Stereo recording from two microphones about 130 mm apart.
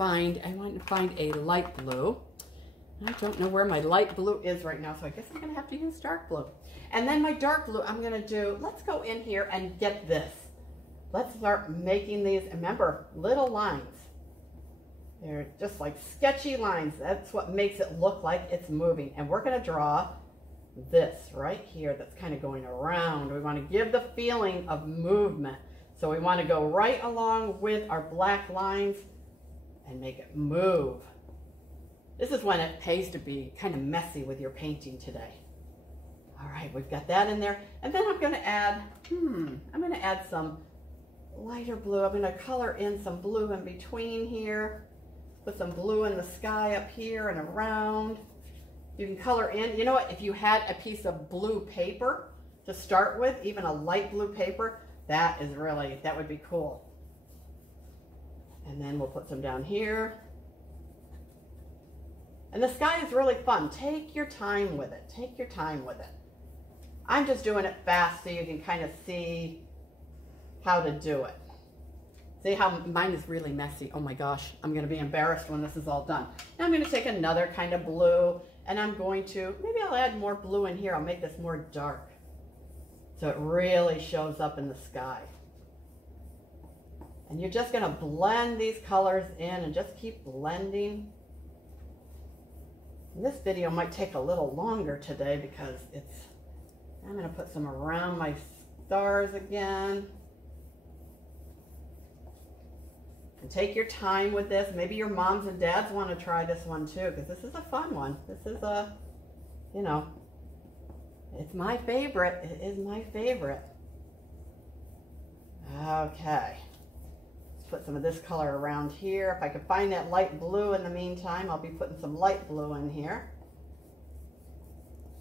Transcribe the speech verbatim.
find, I want to find a light blue. I don't know where my light blue is right now, so I guess I'm gonna have to use dark blue. And then my dark blue, I'm gonna do, let's go in here and get this. Let's start making these, remember, little lines. They're just like sketchy lines. That's what makes it look like it's moving. And we're gonna draw this right here that's kind of going around. We wanna give the feeling of movement. So we wanna go right along with our black lines and make it move. This is when it pays to be kind of messy with your painting today. All right, we've got that in there. And then I'm gonna add, hmm, I'm gonna add some lighter blue. I'm gonna color in some blue in between here. Put some blue in the sky up here and around. You can color in, you know what, if you had a piece of blue paper to start with, even a light blue paper, that is really, that would be cool. And then we'll put some down here. And the sky is really fun. Take your time with it. Take your time with it. I'm just doing it fast so you can kind of see how to do it. See how mine is really messy. Oh my gosh, I'm going to be embarrassed when this is all done. Now I'm going to take another kind of blue and I'm going to, maybe I'll add more blue in here. I'll make this more dark so it really shows up in the sky. And you're just going to blend these colors in and just keep blending. And this video might take a little longer today because it's, I'm going to put some around my stars again. And take your time with this. Maybe your moms and dads want to try this one too, because this is a fun one. This is a, you know, it's my favorite. It is my favorite. Okay. Let's put some of this color around here. If I can find that light blue in the meantime, I'll be putting some light blue in here.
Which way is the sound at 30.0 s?
15° left (ahead or behind).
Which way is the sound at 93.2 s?
Centre (ahead or behind).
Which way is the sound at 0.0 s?
35° left (ahead or behind).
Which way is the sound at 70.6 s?
5° left (ahead or behind).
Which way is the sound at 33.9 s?
10° left (ahead or behind).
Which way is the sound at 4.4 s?
15° left (ahead or behind).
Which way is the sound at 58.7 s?
10° left (ahead or behind).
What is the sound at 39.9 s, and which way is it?
Speech, 15° left (ahead or behind).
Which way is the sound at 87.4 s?
10° left (ahead or behind).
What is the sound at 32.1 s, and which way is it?
A woman's voice, 10° left (ahead or behind).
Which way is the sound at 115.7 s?
5° left (ahead or behind).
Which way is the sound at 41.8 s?
10° left (ahead or behind).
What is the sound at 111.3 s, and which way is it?
Speech, 15° left (ahead or behind).